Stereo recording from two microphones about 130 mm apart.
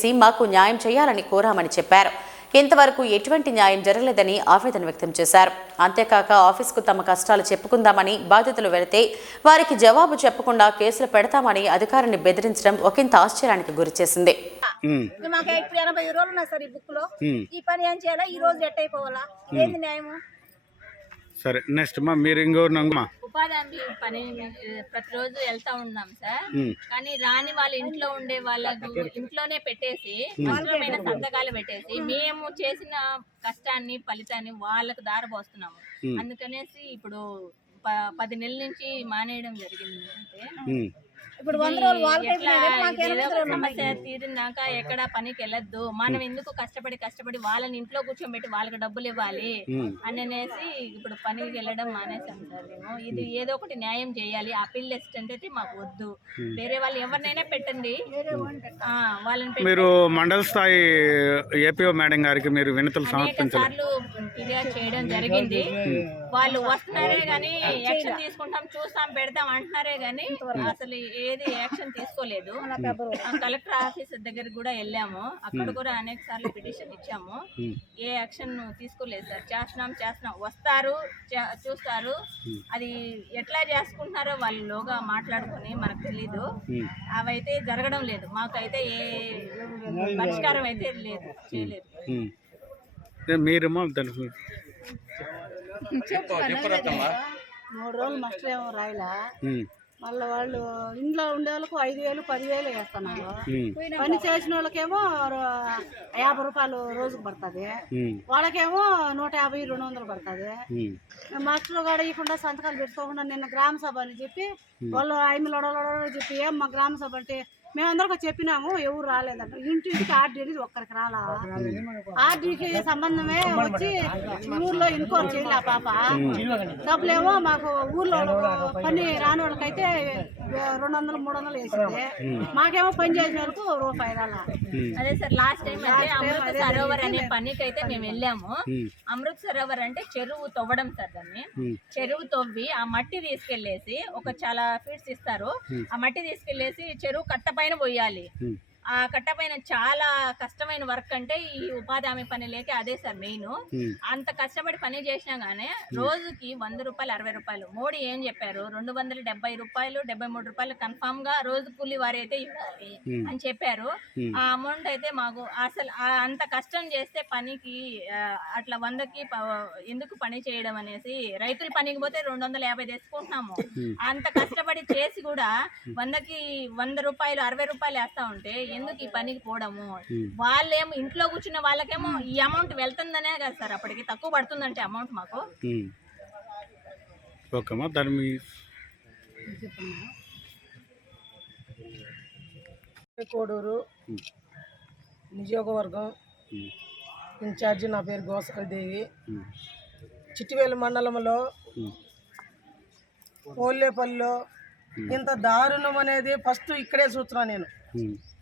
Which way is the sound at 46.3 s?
45° right (ahead or behind).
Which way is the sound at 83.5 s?
30° right (ahead or behind).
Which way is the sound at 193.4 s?
25° right (ahead or behind).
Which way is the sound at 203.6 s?
70° right (ahead or behind).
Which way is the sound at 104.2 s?
40° right (ahead or behind).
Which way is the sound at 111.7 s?
45° right (ahead or behind).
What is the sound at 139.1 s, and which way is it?
A woman's voice, 35° right (ahead or behind).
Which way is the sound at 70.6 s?
45° right (ahead or behind).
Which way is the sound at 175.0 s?
35° right (ahead or behind).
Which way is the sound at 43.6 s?
40° right (ahead or behind).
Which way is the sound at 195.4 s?
40° right (ahead or behind).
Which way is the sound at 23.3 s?
35° right (ahead or behind).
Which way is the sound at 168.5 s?
35° right (ahead or behind).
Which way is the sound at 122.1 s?
40° right (ahead or behind).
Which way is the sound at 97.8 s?
55° right (ahead or behind).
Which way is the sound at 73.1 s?
35° right (ahead or behind).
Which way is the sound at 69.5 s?
40° right (ahead or behind).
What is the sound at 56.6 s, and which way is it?
Speech, 35° right (ahead or behind).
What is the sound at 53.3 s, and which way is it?
Speech, 40° right (ahead or behind).